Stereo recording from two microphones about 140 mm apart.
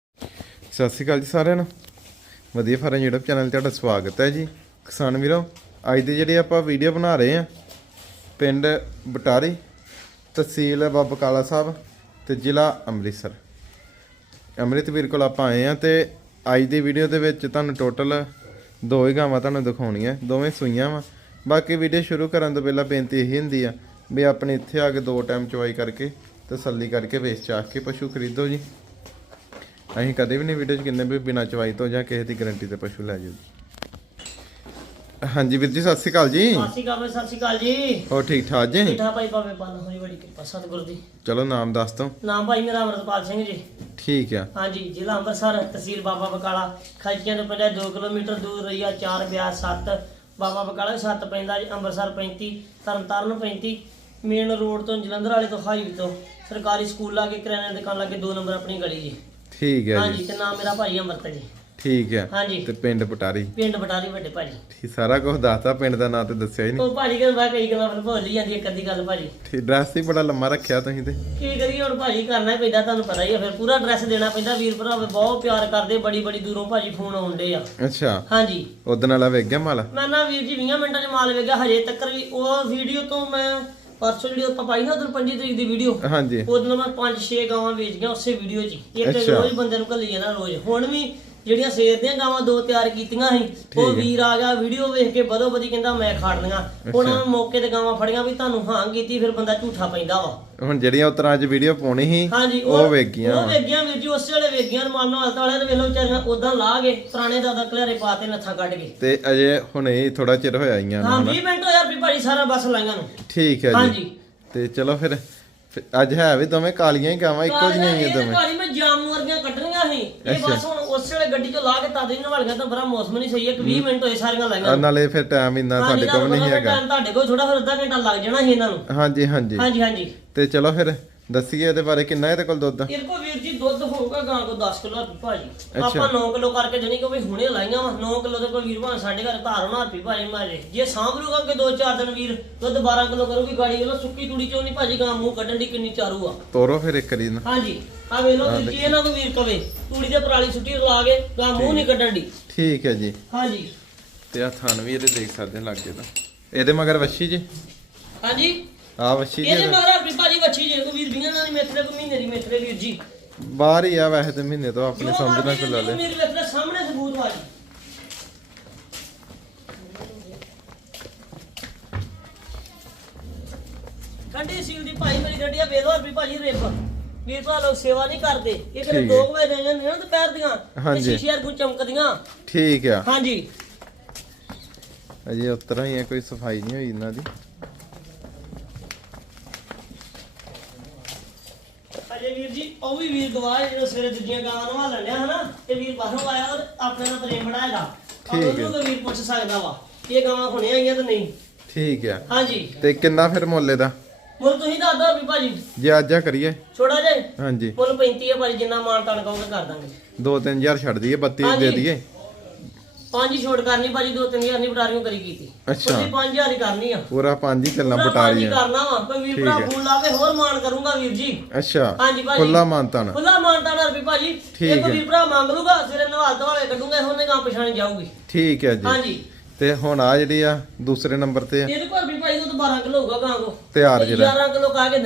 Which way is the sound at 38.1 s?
15° right (ahead or behind).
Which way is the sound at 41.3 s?
15° right (ahead or behind).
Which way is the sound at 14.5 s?
20° right (ahead or behind).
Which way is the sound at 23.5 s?
20° right (ahead or behind).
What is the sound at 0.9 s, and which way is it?
Speech, 10° right (ahead or behind).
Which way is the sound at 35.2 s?
10° right (ahead or behind).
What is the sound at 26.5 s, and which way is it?
A man's voice, 25° right (ahead or behind).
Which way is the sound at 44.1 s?
20° right (ahead or behind).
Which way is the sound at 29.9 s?
20° right (ahead or behind).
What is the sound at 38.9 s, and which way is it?
A man's voice, 5° right (ahead or behind).